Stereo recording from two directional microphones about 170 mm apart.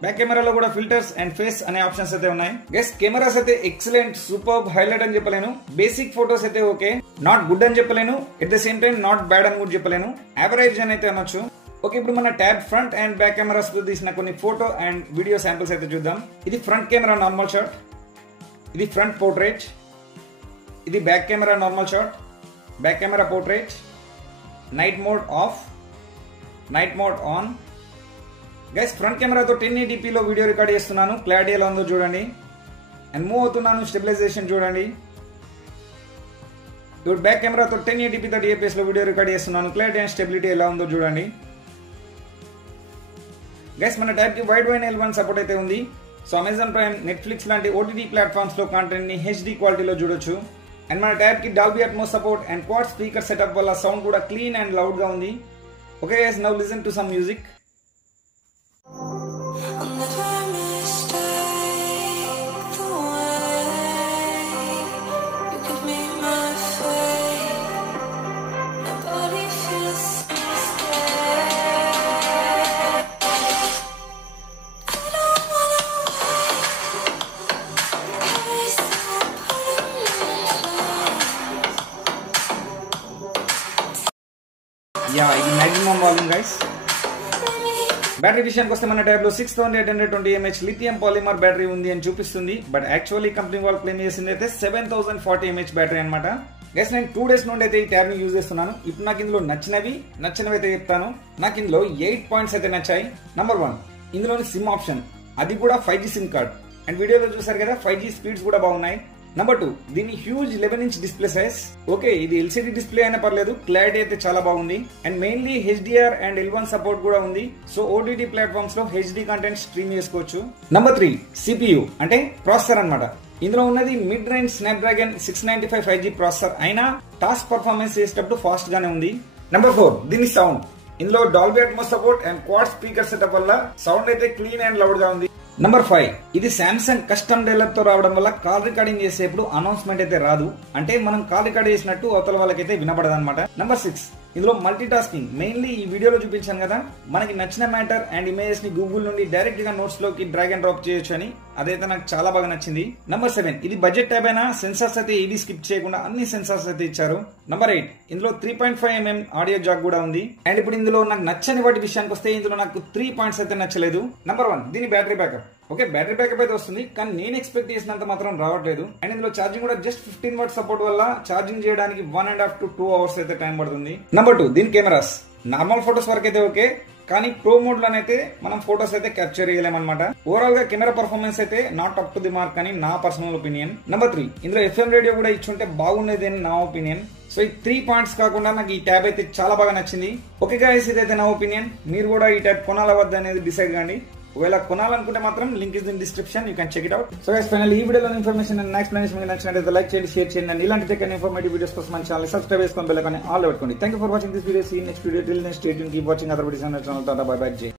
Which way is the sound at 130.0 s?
45° right (ahead or behind).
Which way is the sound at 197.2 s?
25° right (ahead or behind).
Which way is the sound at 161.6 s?
40° right (ahead or behind).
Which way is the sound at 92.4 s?
40° right (ahead or behind).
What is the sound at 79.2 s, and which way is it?
Music, 5° right (ahead or behind).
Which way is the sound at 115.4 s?
40° right (ahead or behind).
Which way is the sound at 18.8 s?
40° right (ahead or behind).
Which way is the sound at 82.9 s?
10° right (ahead or behind).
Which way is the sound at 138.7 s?
40° right (ahead or behind).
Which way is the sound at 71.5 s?
5° right (ahead or behind).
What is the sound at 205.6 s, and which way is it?
Speech, 20° right (ahead or behind).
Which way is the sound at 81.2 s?
5° right (ahead or behind).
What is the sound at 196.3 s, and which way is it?
A man's voice, 40° right (ahead or behind).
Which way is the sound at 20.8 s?
35° right (ahead or behind).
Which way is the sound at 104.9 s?
35° right (ahead or behind).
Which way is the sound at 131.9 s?
55° right (ahead or behind).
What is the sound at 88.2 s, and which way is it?
Speech, 40° right (ahead or behind).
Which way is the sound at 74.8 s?
5° right (ahead or behind).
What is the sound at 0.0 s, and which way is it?
Speech, 40° right (ahead or behind).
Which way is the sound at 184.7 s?
40° right (ahead or behind).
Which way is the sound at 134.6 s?
45° right (ahead or behind).